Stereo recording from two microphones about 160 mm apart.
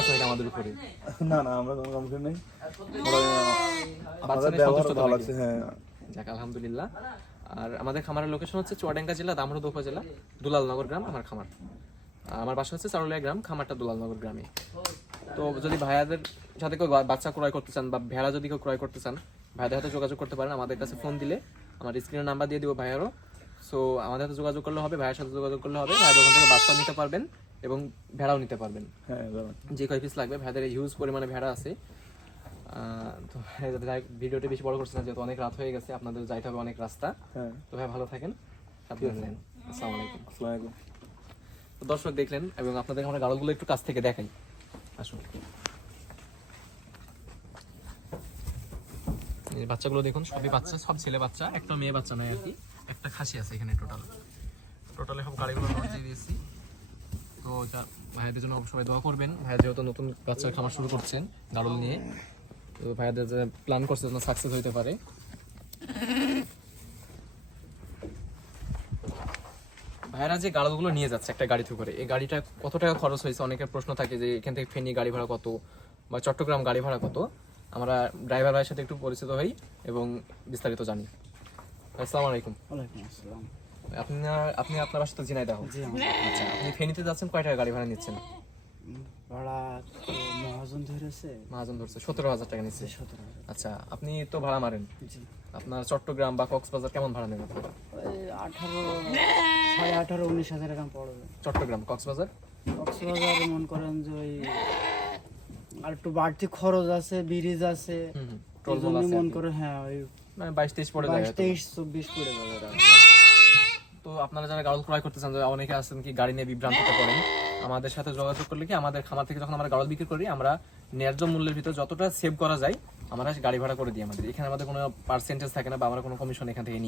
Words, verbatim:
আমাদের উপরে না না আমরা কোনো কমপ্লেইন নেই, বাচ্চাদের সন্তুষ্ট ভালো লাগছে। হ্যাঁ যাক আলহামদুলিল্লাহ। আর আমাদের খামারের লোকেশন হচ্ছে চুয়াডাঙ্গা জেলা দামোহর উপজেলা দুলালনগর গ্রাম আমার খামার। আমার বাসা হচ্ছে চারুলিয়া গ্রাম, খামারটা দুলালনগর গ্রামে। তো যদি ভাইয়াদের সাথে কেউ বাচ্চা ক্রয় করতে চান বা ভেড়া যদি কেউ ক্রয় করতে চান, ভাইয়াদের সাথে যোগাযোগ করতে পারেন। আমাদের কাছে ফোন দিলে আমার স্ক্রিনের নাম্বার দিয়ে দিব ভাইয়ারও। সো আমাদের সাথে যোগাযোগ করলে হবে, ভাইয়ের সাথে যোগাযোগ করলে হবে। ভাইয়াদের ওখান থেকে বাচ্চা নিতে পারবেন এবং ভেড়াও নিতে পারবেন। হ্যাঁ যে কয় পিস লাগবে, ভাইয়াদের হিউজ পরিমাণে ভেড়া আছে। তো ভিডিওটি বেশি বড় করছে না, যেহেতু অনেক রাত হয়ে গেছে, আপনাদের যাইতে হবে অনেক রাস্তা। তো ভাই ভালো থাকেন, আসসালামু আলাইকুম। আসসালামু আলাইকুম। তো দর্শক দেখলেন, এবং আপনাদের আমরা গাড়লগুলো একটু কাছ থেকে দেখাই, আসুন। বাচ্চাগুলো দেখুন, সবই বাচ্চা, সব ছেলে বাচ্চা, একটা মেয়ে বাচ্চা নয় আর কি। একটা খাসি আছে এখানে। টোটাল টোটালে সব গাড়িগুলো দিয়ে দিয়েছি। তো যা ভাইয়াদের জন্য অবশ্যই দোয়া করবেন। ভাইয়া যেহেতু নতুন বাচ্চার খামার শুরু করছেন গাড়ল নিয়ে, তো ভাইয়াদের যে প্ল্যান করছে যেন সাকসেস হইতে পারে। ভাইয়ারা যে গাড়লগুলো নিয়ে যাচ্ছে একটা গাড়িতে করে, এই গাড়িটা কত টাকা খরচ হয়েছে অনেকের প্রশ্ন থাকে যে এখান থেকে ফেনী গাড়ি ভাড়া কত বা চট্টগ্রাম গাড়ি ভাড়া কত। আমরা ড্রাইভার ভাইয়ের সাথে একটু পরিচিত হই এবং বিস্তারিত জানি। আসসালামু আলাইকুম। ওয়ালাইকুম আসসালাম। আপনি আপনি আপনার বাসা তো ঝিনাইদহ? আচ্ছা, আপনি ফেনীতে যাচ্ছেন, কয় টাকা গাড়ি ভাড়া নিচ্ছেন? ভাড়া মহাজন ধরেছে, মহাজন ধরছে সতেরো হাজার টাকা নিচ্ছে। সতেরো। আচ্ছা, আপনি তো ভাড়া মারেন। আপনার চট্টগ্রাম বা কক্সবাজার কেমন ভাড়া নেবেন? আঠারো সাড়ে আঠারো উনিশ হাজার টাকা পড়বে। চট্টগ্রাম কক্সবাজার কক্সবাজার মনে করেন যে ওই আর একটু বাড়তি খরচ আছে, ব্রিজ আছে, টোল আছে মনে করে। হ্যাঁ ওই মানে বাইশ তেইশ পড়ে যায়, তেইশ চব্বিশ পড়ে যাবে। তো আপনারা যারা গাড়ল ক্রয় করতে চান, অনেকে আছেন কি গাড়ি নিয়ে বিভ্রান্তিতে পড়েন, আমাদের সাথে যোগাযোগ করলে কি আমাদের খামার থেকে যখন আমরা গাড়ল বিক্রি করি, আমরা ন্যায্য মূল্যের ভিতরে যতটা সেভ করা যায় আমরা গাড়ি ভাড়া করে দিই। আমাদের এখানে আমাদের কোনো পার্সেন্টেজ থাকে না বা আমরা কোনো কমিশন এখান থেকে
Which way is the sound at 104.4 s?
90° left.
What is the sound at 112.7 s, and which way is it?
Goat, 90° left.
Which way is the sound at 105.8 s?
Centre (ahead or behind).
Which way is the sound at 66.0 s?
90° left.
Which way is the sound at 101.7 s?
15° left (ahead or behind).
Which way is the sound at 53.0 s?
5° right (ahead or behind).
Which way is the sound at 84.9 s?
15° left (ahead or behind).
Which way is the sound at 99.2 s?
90° left.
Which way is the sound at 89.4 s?
Centre (ahead or behind).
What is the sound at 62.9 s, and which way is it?
Speech, 65° right (ahead or behind).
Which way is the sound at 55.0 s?
15° left (ahead or behind).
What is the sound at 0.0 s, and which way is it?
Bleat, centre (ahead or behind).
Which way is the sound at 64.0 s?
40° right (ahead or behind).